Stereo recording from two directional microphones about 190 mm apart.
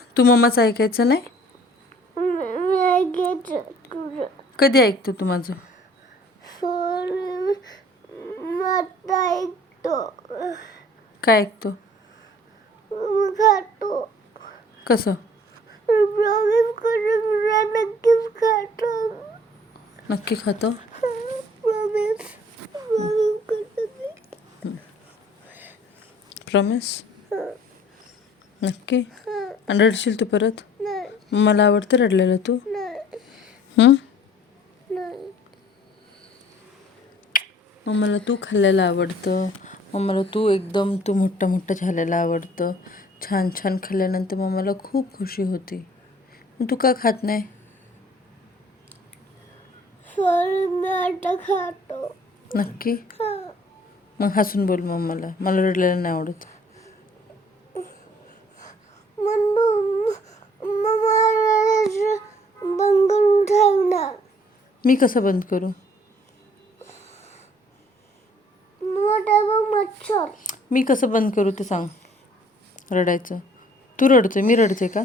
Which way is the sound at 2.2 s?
40° left (ahead or behind).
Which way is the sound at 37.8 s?
75° left (ahead or behind).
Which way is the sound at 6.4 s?
20° left (ahead or behind).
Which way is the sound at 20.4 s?
60° left (ahead or behind).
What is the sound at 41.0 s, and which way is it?
Speech, 45° left (ahead or behind).